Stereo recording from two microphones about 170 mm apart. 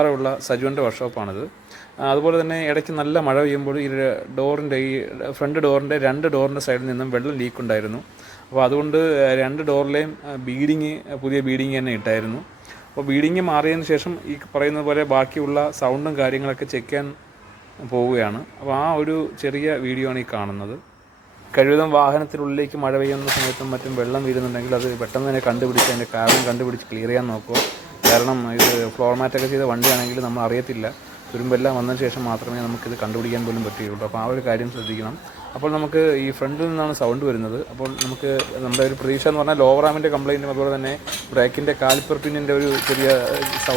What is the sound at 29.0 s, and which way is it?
Speech, 10° right (ahead or behind).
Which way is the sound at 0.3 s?
Centre (ahead or behind).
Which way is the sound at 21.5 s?
10° right (ahead or behind).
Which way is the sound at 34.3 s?
10° right (ahead or behind).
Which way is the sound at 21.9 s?
10° right (ahead or behind).